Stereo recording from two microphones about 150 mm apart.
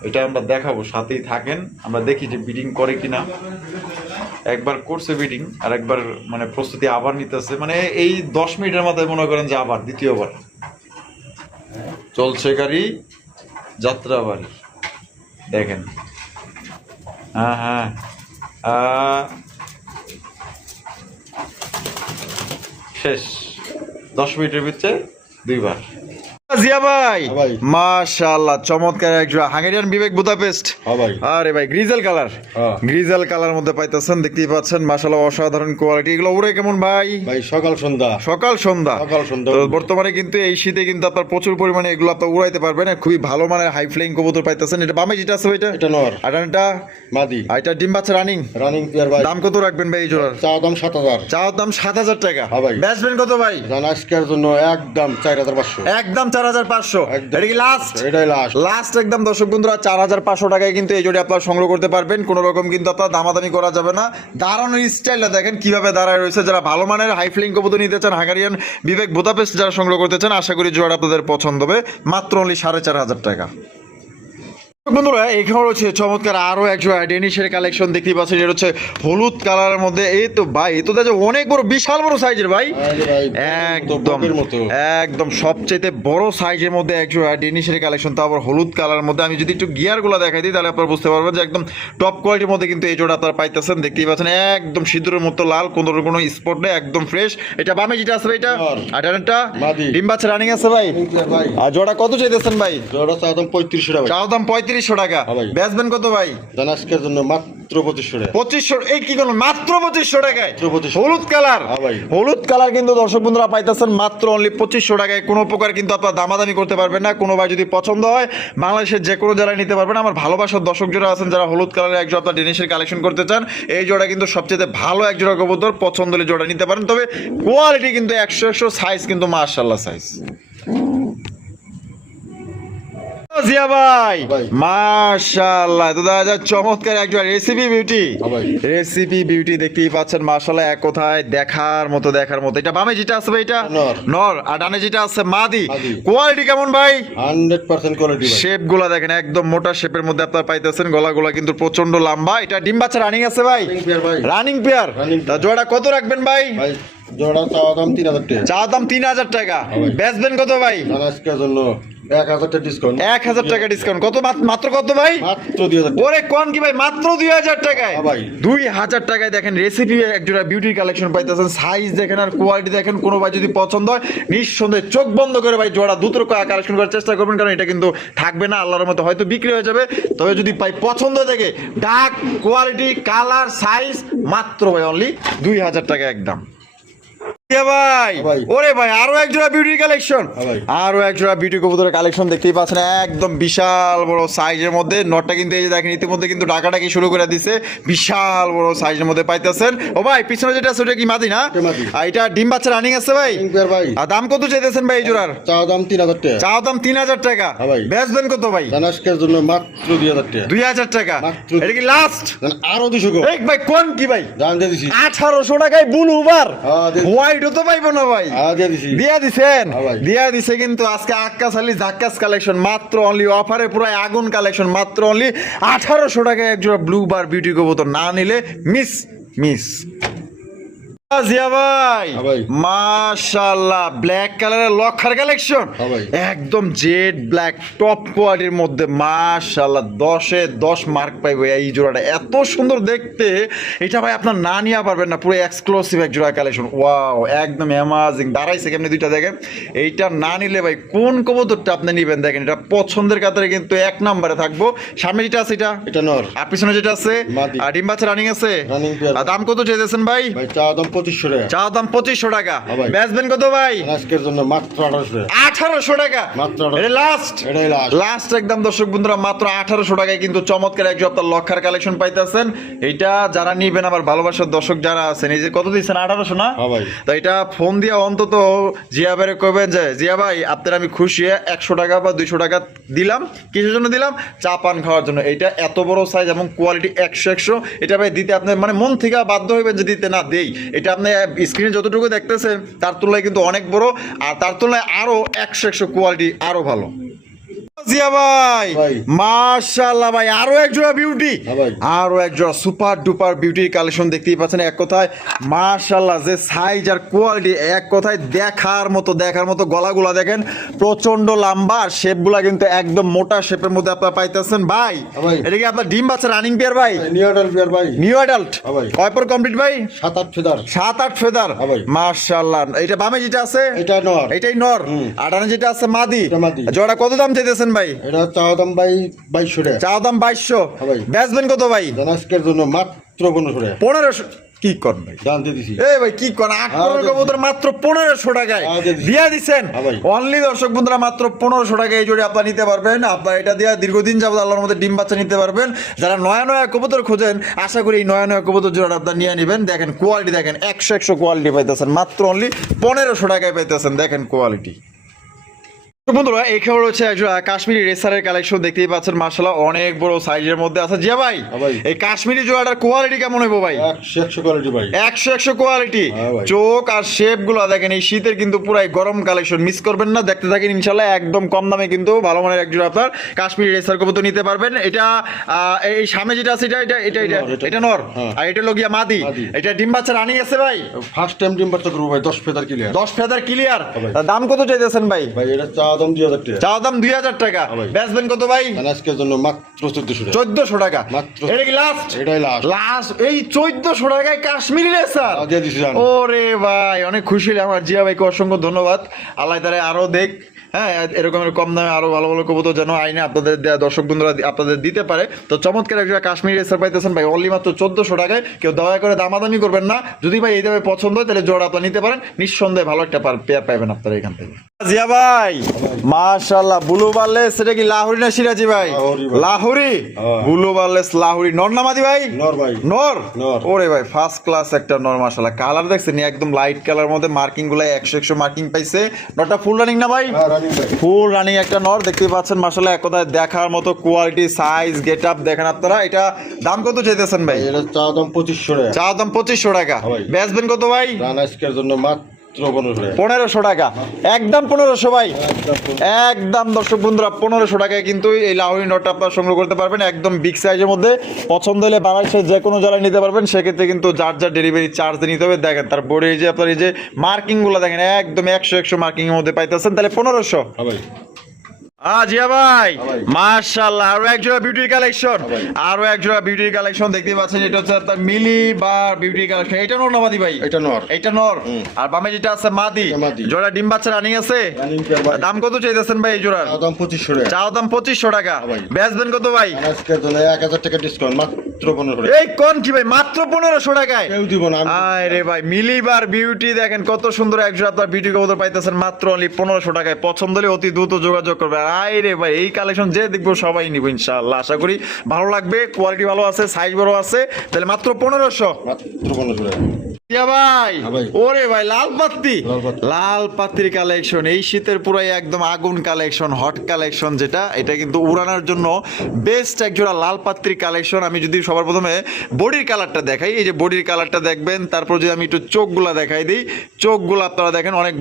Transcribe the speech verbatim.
এটা আমরা দেখাবো, সাথেই থাকেন। আমরা দেখি যে ব্রিডিং করে কিনা। একবার করছে ব্রিডিং, আর একবার মানে প্রস্তুতি আবার নিতেছে, মানে এই দশ মিনিটের মাথায় মনে করেন যে আবার দ্বিতীয়বার চলছে গাড়ি, যাত্রাবাড়ি। দেখেন, হ্যাঁ হ্যাঁ শেষ দশ মিনিটের ভিতরে দুইবার। জিয়া ভাই মাশাআল্লাহ, চমৎকার একটা হাঙ্গেরিয়ান বিবেক বুদাপেস্ট। আরে ভাই গ্রিজেল কালার, গ্রিজেল কালার মধ্যে পাইতেছেন, দেখতেই পাচ্ছেন মাশাআল্লাহ, অসাধারণ কোয়ালিটি। এগুলো উড়ে কেমন ভাই? ভাই সকাল সন্ধ্যা সকাল সন্ধ্যা সকাল সন্ধ্যা। তো বর্তমানে কিন্তু এই শীতে কিন্তু আপনার প্রচুর পরিমাণে এগুলো আপনি উড়াইতে পারবেন। খুবই ভালো মানের হাই ফ্লাইং কবুতর পাইতেছেন। এটা বামে যেটা আছে ওইটা এটা নর, আর এটা মাদি। এটা ডিম বাচ্চা রানিং রানিং পেয়ার ভাই। দাম কত রাখবেন ভাই এই জোড়ার? চা দাম সাত হাজার। চা দাম সাত হাজার টাকা। হ্যাঁ ভাই। বেচবেন কত ভাই? জান আজকের জন্য একদম চার হাজার পাঁচশো। একদম চার হাজার পাঁচশো। এটা কি লাস্ট? এটাই লাস্ট লাস্ট একদম। দর্শক বন্ধুরা, চার হাজার পাঁচশো টাকায় কিন্তু এই জোড়ি আপনারা সংগ্রহ করতে পারবেন। কোনো রকম কিন্তু আপনারা দামাদামি করা যাবে না। দাঁড়ানোর স্টাইলটা দেখেন কিভাবে দাঁড়ায় রয়েছে। যারা ভালো মানের হাই ফ্লাইং কবুতর নিতে চান, হাঙ্গেরিয়ান বিবেক বুদাপেস্ট যারা সংগ্রহ করতে চান, আশা করি জোড়া আপনাদের পছন্দ হবে। মাত্র অনলি সাড়ে চার হাজার টাকা। বন্ধুরা, এখানে হচ্ছে চমৎকার আরো এক জোড়া ডেনিশের কালেকশন দেখতে পাচ্ছেন। এটা হচ্ছে হলুদ কালারের মধ্যে। এই তো ভাই, এই তো দেখো অনেক বড়, বিশাল বড় সাইজের ভাই, একদম একদম সবচেয়ে বড় সাইজের মধ্যে এক জোড়া ডেনিশের কালেকশন, তারপর হলুদ কালারের মধ্যে। আমি যদি একটু গিয়ার গুলো দেখাই দিই তাহলে আপনারা বুঝতে পারবেন যে একদম টপ কোয়ালিটির মধ্যে কিন্তু এই জোড়া আপনারা পাইতেছেন। দেখতেই পাচ্ছেন একদম সিঁদুরের মতো লাল, কোনো কোনো স্পট নেই, একদম ফ্রেশ। এটা বামে যেটা আছে এটা আটারটা ডিম বাচ্চা রানিং আছে ভাই। আর জোড়া কত চাইতেছেন ভাই? জোড়া চাও দাম পঁয়ত্রিশশো টাকা। চাও দাম পঁয়ত্রিশশো টাকা। বেচবেন কত ভাই? জান আজকের জন্য মাত্র পঁচিশশো টাকা। পঁচিশশো? এই কি কোন মাত্র পঁচিশশো টাকায়? হলুদ কালার, হলুদ কালার কিন্তু দর্শক বন্ধুরা পাইতেছেন মাত্র অনলি পঁচিশশো টাকায়। কোনো প্রকার কিন্তু আপনারা দামাদামি করতে পারবেন না। কোনো ভাই যদি পছন্দ হয় বাংলাদেশের যে কোনো জেলায় নিতে পারবেন। আমার ভালোবাসার দর্শক যারা আছেন, যারা হলুদ কালারের এক জোড়া ডেনিশের কালেকশন করতে চান, এই জোড়া কিন্তু সবচেয়ে ভালো এক জোড়া কবুতর। পছন্দ হলে জোড়া নিতে পারেন। তবে কোয়ালিটি কিন্তু একশো একশো, সাইজ কিন্তু মাশাআল্লাহ সাইজ। জিয়া ভাই মাশাআল্লাহ, তো দাদা চমৎকার একটা রেসিপি বিউটি, রেসিপি বিউটি দেখতেই পাচ্ছেন মাশাআল্লাহ, এক কথায় দেখার মতো দেখার মতো। এটা বামে যেটা আছে ভাই এটা নর, আর ডানে যেটা আছে মাদি। কোয়ালিটি কেমন ভাই? Hundred percent quality. শেপ গুলা দেখেন একদম মোটা শেপের মধ্যে আপনারা পাইতেছেন। গলা গুলা কিন্তু প্রচন্ড লম্বা। এটা ডিম বাচ্চা রানিং আছে ভাই, রানিং পেয়ার। তা জোড়া কত রাখবেন ভাই? জোড়া চাওয়া দাম তিন হাজার টাকা। চাওয়া দাম তিন হাজার টাকা। বেচবেন কত ভাই? আজকের জন্য এক হাজার টাকা ডিসকাউন্ট। এক হাজার টাকা ডিসকাউন্ট। কত? মাত্র কত ভাই? মাত্র দুই হাজার। ওরে কোন কি ভাই, মাত্র দুই হাজার টাকায়? দুই হাজার টাকায় দেখেন রেসিপি একজোড়া বিউটির কালেকশন পাইতেছেন। সাইজ দেখেন আর কোয়ালিটি দেখেন। কোনো ভাই যদি পছন্দ হয় নিঃসন্দেহে চোখ বন্ধ করে ভাই জোড়া দ্রুত কালেকশন করার চেষ্টা করবেন, কারণ এটা কিন্তু থাকবে না আল্লাহর মতো, হয়তো বিক্রি হয়ে যাবে। তবে যদি ভাই পছন্দ থেকে ডাক, কোয়ালিটি, কালার, সাইজ, মাত্র ভাই অনলি দুই হাজার টাকা একদম। ভাই ওরে ভাই আরো এক জোড়া বিউটি কালেকশন, আরো এক জোড়া বিউটি কবুতরের কালেকশন দেখতেই পাচ্ছেন। একদম বিশাল বড় সাইজের মধ্যে। নটটা কিন্তু এই যে দেখেন ইতিমধ্যে কিন্তু ডাকাডাকি শুরু করে দিছে। বিশাল বড় সাইজের মধ্যে পাইতেছেন। ও ভাই পিছনে যেটা আছে ওটা কি মাদি না? এটা ডিম বাচ্চা রানিং আছে ভাই। আর দাম কত চাইতেছেন ভাই এই জোড়ার? চাও দাম তিন হাজার টাকা। চাও দাম তিন হাজার টাকা। বেচবেন কত ভাই? আজকের জন্য মাত্র দুই হাজার টাকা। দুই হাজার টাকা। এটা কি লাস্ট? আরো দুশো এই ভাই কোন কি ভাই? দাম দিয়ে দিছি আঠারোশো টাকায় বুলু বার হোয়াইট তো পাইবো না ভাই। দিয়া দিছেন, দিয়া দিছে কিন্তু আজকে আক্কাস আলী জাক্কাস কালেকশন মাত্র অনলি অফারে পুরো আগুন কালেকশন মাত্র অনলি আঠারোশো টাকায় একজোড়া ব্লু বার বিউটি কবুতর। না নিলে মিস মিস। জিয়া ভাই মাশাআল্লাহ ব্ল্যাক কালারের লক্ষার কালেকশন, একদম জেড ব্ল্যাক টপ কোয়ালিটির মধ্যে মাশাআল্লাহ দশে দশ মার্ক পাইবে এই জোড়াটা। এত সুন্দর দেখতে, এটা ভাই আপনার না নিয়ে পারবেন না। পুরো এক্সক্লুসিভ এক জোড়া কালেকশন। ওয়াও একদম অ্যামাজিং। দাঁড়াইছে কেমনি দুইটা দেখেন। এইটা না নিলে ভাই কোন কবুতরটা আপনি নিবেন দেখেন। এটা পছন্দের কাতারে কিন্তু এক নম্বরে থাকবো। সামনে যেটা আছে এটা এটা নর, আর পিছনে যেটা আছে আর ডিম বাচ্চা রানিং আছে। আর দাম কত চাইতেছেন ভাই? ভাই চা দাম পঁচিশশো টাকা। চা দাম পঁচিশশো টাকা। বেচবেন কত ভাই? আজকের জন্য মাত্র আঠারোশো টাকা। আঠারোশো টাকা। মাত্র লাস্ট এটাই লাস্ট লাস্ট একদম দর্শক বন্ধুরা মাত্র আঠারোশো টাকায় কিন্তু চমৎকার এক সপ্তাহ লক্ষার কালেকশন পাইতেছেন। এটা যারা নিবেন আমার ভালোবাসার দর্শক যারা আছেন এই যে কত দিচ্ছেন আঠারোশো না তো এটা ফোন দিয়ে অন্তত জিয়া ভাইরে কবেন যে জিয়া ভাই আপনার আমি খুশি একশো টাকা বা দুইশো টাকা দিলাম কিসের জন্য দিলাম চা পান খাওয়ার জন্য। এটা এত বড় সাইজ এবং কোয়ালিটি একশো একশো এটা ভাই দিতে আপনার মানে মন থেকে বাধ্য হইবেন যে দিতে না দেই। এটা আপনি স্ক্রিনে যতটুকু দেখতেছেন তার তুলনায় কিন্তু অনেক বড় আর তার তুলনায় আরো একশো একশো কোয়ালিটি আরো ভালো। জিয়া ভাই মাশাআল্লাহ ভাই আরো এক জোড়া বিউটি আরো এক জোড়া সুপার ডুপার বিউটির কালেকশন দেখতেই পাচ্ছেন। এক কথায় মাশাআল্লাহ যে সাইজ আর কোয়ালিটি এক কথায় দেখার মতো দেখার মতো গলাগুলা দেখেন প্রচন্ড লম্বা আর শেপগুলা কিন্তু একদম মোটা শেপের মধ্যে আপনারা পাইতেছেন। ভাই এটা কি আপনার ডিম বাচ্চা রানিং পেয়ার ভাই নিউ অ্যাডাল্ট পেয়ার ভাই নিউ অ্যাডাল্ট কয় পর কমপ্লিট ভাই সাত আট ফেদার সাত আট ফেদার মাশাআল্লাহ। এটা বামে যেটা আছে এটা নর এটাই নর আর ডানে যেটা আছে মাদি জোড়া কত দাম চাইতেছেন ভাই? এটা চাওয়া দাম ভাই বাইশশো টাকা চাওয়া দাম বাইশশো বেচবেন কত ভাই? আজকের জন্য মাত্র পনেরোশো টাকা পনেরোশো কি করেন ভাই জানতে দিছি এই ভাই কি করেন আট কবুতর মাত্র পনেরোশো টাকায় দিয়া দিচ্ছেন অনলি দর্শক বন্ধুরা মাত্র পনেরোশো টাকায় এই জোড়ি আপনারা নিতে পারবেন। আপনার এটা দিয়ে দীর্ঘদিন যাবত আল্লাহর মধ্যে ডিম বাচ্চা নিতে পারবেন। যারা নয়া নয়া কবুতর খোঁজেন আশা করি এই নয়া নয়া কবুতর জোড়া আপনারা নিয়ে নেবেন। দেখেন কোয়ালিটি দেখেন একশো একশো কোয়ালিটি পাইতেছেন মাত্র অনলি পনেরোশো টাকায় পাইতেছেন। দেখেন কোয়ালিটি বন্ধুরা এখানে রয়েছে কাশ্মীরি রেসারের কালেকশন দেখতেই পাচ্ছেন মাশাআল্লাহ অনেক বড় সাইজের মধ্যে আছে। জিয়া ভাই এই কাশ্মীরি জোড়াটার কোয়ালিটি কেমন হবে ভাই? একশো একশো কোয়ালিটি ভাই একশো একশো কোয়ালিটি চোখ আর শেপ গুলো দেখেন এই শীতের কিন্তু পুরাই গরম কালেকশন মিস করবেন না দেখতে থাকেন ইনশাআল্লাহ একদম কম দামে কিন্তু ভালো মানের এক জোড়া আপনার কাশ্মীরি রেসার কবুতর নিতে পারবেন। এটা এই সামনে যেটা আছে এটা এটা এটা এটা এটা নর আর এটা লগিয়া মাদি এটা ডিম বাচ্চা রানিং আছে ভাই ফার্স্ট টাইম ডিম বাচ্চা করব ভাই দশ ফেদার ক্লিয়ার দশ ফেদার ক্লিয়ার দাম কত চাইতেছেন ভাই? ভাই এটা চা দুই হাজার টাকা বেচবেন কত ভাই? আজকের জন্য মাত্র চোদ্দশো টাকা মাত্র এটা কি লাস্ট এটাই লাস্ট লাস্ট এই চোদ্দশো টাকায় কাশ্মীরি রেসার ওরে ভাই অনেক খুশি হলাম। আমার জিয়া ভাইকে অসংখ্য ধন্যবাদ। আল্লাহ তাআলা আরো দেখ হ্যাঁ এরকমের কম দামে আরো ভালো ভালো কবুতর যেন আইনে আপনাদের দর্শক বন্ধুরা আপনাদের দিতে পারে। তো চমৎকার একটা কাশ্মীরি রেসার পাইতেছেন ভাই অনলি মাত্র চোদ্দশো টাকায়। কেউ দয়া করে দামাদামি করবেন না। যদি ভাই এই দামে পছন্দ হয় তাহলে জোড়া আপনারা নিতে পারেন নিঃসন্দেহে ভালো একটা পেয়ার পাবেন আপনারা এখান থেকে। জিয়া ভাই মাশাআল্লাহ ব্লু বারলেস এটা কি লাহোরি না সিরাজি ভাই? লাহোরি ব্লু বারলেস লাহোরি নর না মাদি ভাই? নর ভাই নর ওরে ভাই ফার্স্ট ক্লাস একটা নর মাশাআল্লাহ কালার দেখছেন একদম লাইট কালার মধ্যে মার্কিং গুলো একশো একশো মার্কিং পাইছে। নরটা ফুল রানিং না ভাই? ফুল রানিং একটা নর দেখতে পাচ্ছেন মাশাআল্লাহ এক কথায় দেখার মতো কোয়ালিটি সাইজ গেটআপ দেখেন আপনারা। এটা দাম কত চাইতেছেন ভাই? এটা চা দাম পঁচিশশো টাকা চা দাম পঁচিশশো টাকা বেচবেন কত ভাই? আজকের জন্য মাত্র পনেরোশো টাকা একদম পনেরোশো ভাই একদম দর্শক বন্ধুরা পনেরোশো টাকায় কিন্তু এই লাহোরি নটটা আপনারা সংগ্রহ করতে পারবেন একদম বিগ সাইজের মধ্যে। পছন্দ হলে বাংলাদেশের যে কোনো জেলায় নিতে পারবেন সেক্ষেত্রে কিন্তু যার যার ডেলিভারি চার্জ নিতে হবে। দেখেন তার বোর্ডে এই যে আপনার এই যে মার্কিং গুলো দেখেন একদম একশো একশো মার্কিং এর মধ্যে পাইতেছেন তাহলে পনেরোশো। জিয়া ভাই মাশাআল্লাহ আরো এক জোড়া বিউটি কালেকশন আরো এক জোড়া বিউটি কালেকশন দেখতে পাচ্ছেন। এটা হচ্ছে আপনার মিলি বার বিউটি কালেকশন। এটা নর না মাদি ভাই? এটা নর এটা নর আর বামে যেটা আছে মাদি জোড়া ডিম বাচ্চা রানিং আছে। দাম কত চাইতেছেন ভাই এই জোড়ার? দাম পঁচিশশো টাকা চাও দাম পঁচিশশো টাকা বেচবেন কত ভাই? আজকের জন্য এক হাজার টাকা ডিসকাউন্ট মাত্র পনেরোশো। এই কোন কি ভাই মাত্র পনেরোশো টাকায় কেউ দিব না। আরে ভাই মিলি বার বিউটি দেখেন কত সুন্দর এক জোড়া আপনার বিউটি কবুতর পাইতেছেন মাত্র অনলি পনেরোশো টাকায়। পছন্দ হলে অতি দ্রুত যোগাযোগ করবে। আরে ভাই এই কালেকশন যে দেখবো সবাই নিব ইনশাআল্লাহ আশা করি ভালো লাগবে কোয়ালিটি ভালো আছে সাইজ বড় আছে তাহলে মাত্র পনেরোশো মাত্র পনেরোশো ভাই ওরে ভাই লাল পাত্তি লাল পাত্তির কালেকশন এই শীতের পুরাই একদম আগুন কালেকশন হট কালেকশন যেটা এটা কিন্তু উড়ানোর জন্য বেস্ট এক জোড়া লাল পাত্তির কালেকশন। আমি যদি সবার প্রথমে বডির কালারটা দেখাই এই যে বডির কালারটা দেখবেন তারপর যদি আমি একটু চোখগুলা দেখাই দিই চোখগুলো আপনারা দেখেন অনেক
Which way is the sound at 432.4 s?
20° left (ahead or behind).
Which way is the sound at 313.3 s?
15° right (ahead or behind).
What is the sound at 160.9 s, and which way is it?
A man's voice, 70° left (ahead or behind).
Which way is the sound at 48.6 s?
50° left (ahead or behind).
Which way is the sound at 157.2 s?
50° left (ahead or behind).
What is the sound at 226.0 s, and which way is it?
A man's voice, 5° right (ahead or behind).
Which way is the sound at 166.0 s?
10° right (ahead or behind).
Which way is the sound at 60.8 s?
5° right (ahead or behind).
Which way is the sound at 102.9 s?
90° left.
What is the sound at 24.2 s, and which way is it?
Speech, 10° left (ahead or behind).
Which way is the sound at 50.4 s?
60° left (ahead or behind).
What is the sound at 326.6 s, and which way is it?
A man's voice, 5° right (ahead or behind).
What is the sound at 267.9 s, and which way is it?
A man's voice, 10° right (ahead or behind).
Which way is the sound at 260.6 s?
65° left (ahead or behind).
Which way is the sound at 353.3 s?
20° right (ahead or behind).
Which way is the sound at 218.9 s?
20° right (ahead or behind).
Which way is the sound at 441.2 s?
65° left (ahead or behind).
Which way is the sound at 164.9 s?
Centre (ahead or behind).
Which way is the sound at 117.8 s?
5° right (ahead or behind).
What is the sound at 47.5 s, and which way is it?
A man's voice, 20° right (ahead or behind).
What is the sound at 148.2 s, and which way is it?
A man's voice, centre (ahead or behind).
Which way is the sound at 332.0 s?
55° left (ahead or behind).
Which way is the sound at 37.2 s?
55° left (ahead or behind).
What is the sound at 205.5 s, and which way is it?
A man's voice, 90° left.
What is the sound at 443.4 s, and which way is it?
Speech, 15° left (ahead or behind).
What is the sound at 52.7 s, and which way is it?
A man's voice, 20° right (ahead or behind).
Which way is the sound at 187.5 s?
Centre (ahead or behind).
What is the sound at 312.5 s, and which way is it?
A man's voice, 20° left (ahead or behind).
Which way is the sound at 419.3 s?
10° left (ahead or behind).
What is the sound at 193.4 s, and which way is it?
A man's voice, centre (ahead or behind).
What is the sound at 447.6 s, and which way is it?
Speech, 5° right (ahead or behind).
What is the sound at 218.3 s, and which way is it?
A man's voice, 55° left (ahead or behind).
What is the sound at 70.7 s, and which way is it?
A man's voice, 5° right (ahead or behind).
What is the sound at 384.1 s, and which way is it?
Speech, 10° left (ahead or behind).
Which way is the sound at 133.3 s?
Centre (ahead or behind).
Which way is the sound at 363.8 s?
50° left (ahead or behind).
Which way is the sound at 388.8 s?
55° left (ahead or behind).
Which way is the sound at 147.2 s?
75° left (ahead or behind).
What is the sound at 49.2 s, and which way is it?
A man's voice, 15° right (ahead or behind).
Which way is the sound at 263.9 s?
65° left (ahead or behind).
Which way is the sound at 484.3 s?
90° left.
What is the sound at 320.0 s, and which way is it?
Speech, 40° left (ahead or behind).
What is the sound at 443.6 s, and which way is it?
A man's voice, 30° left (ahead or behind).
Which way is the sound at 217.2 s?
20° right (ahead or behind).